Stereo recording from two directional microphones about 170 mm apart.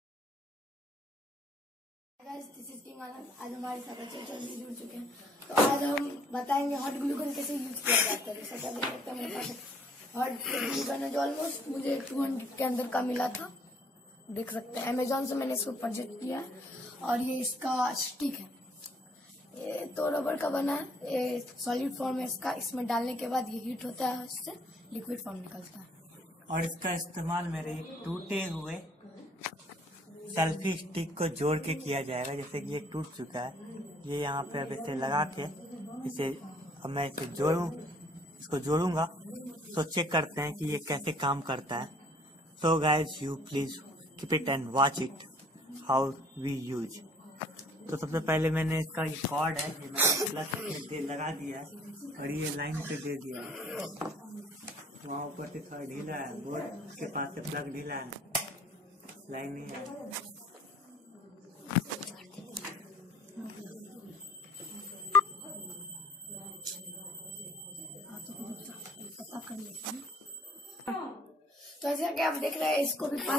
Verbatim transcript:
आज हमारे साथ बच्चे जल्दी जुड़ चुके हैं, तो आज हम बताएंगे हॉट ग्लूगन कैसे यूज किया जाता है। जैसा देख सकते हैं मेरे पास हॉट ग्लूगन है जो ऑलमोस्ट मुझे टू हंड्रेड के अंदर का मिला था। देख सकते हैं अमेजोन से मैंने इसको परचेज किया है। और ये इसका स्टिक है, ये तो रबर का बना है, ये सॉलिड फॉर्म है इसका। इसमें डालने के बाद ये हीट होता है, इससे लिक्विड फॉर्म निकलता है। और इसका इस्तेमाल मेरे टूटे हुए सेल्फी स्टिक को जोड़ के किया जाएगा। जैसे कि ये टूट चुका है, ये यहाँ पे अब इसे लगा के इसे अब मैं इसे जोड़ू इसको जोड़ूंगा तो चेक करते हैं कि ये कैसे काम करता है। So guys you please keep it and watch it how we use. तो सबसे पहले मैंने इसका ये कॉर्ड है, ये मैंने प्लग दे लगा दिया है और ये लाइन पे दे दिया है। वहाँ ऊपर से थोड़ा ढीला है, बोर्ड के पास से प्लग ढीला है, लाइन नहीं है। तो ऐसा कि आप देख रहे हैं इसको भी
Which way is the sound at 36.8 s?
30° right (ahead or behind).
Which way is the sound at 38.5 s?
20° right (ahead or behind).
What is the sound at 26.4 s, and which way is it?
A woman's voice, 50° right (ahead or behind).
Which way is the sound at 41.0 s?
30° right (ahead or behind).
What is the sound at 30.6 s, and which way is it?
A man's voice, 35° right (ahead or behind).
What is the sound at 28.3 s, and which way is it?
Speech, centre (ahead or behind).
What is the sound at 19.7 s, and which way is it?
Speech, 10° left (ahead or behind).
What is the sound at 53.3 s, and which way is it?
Speech, centre (ahead or behind).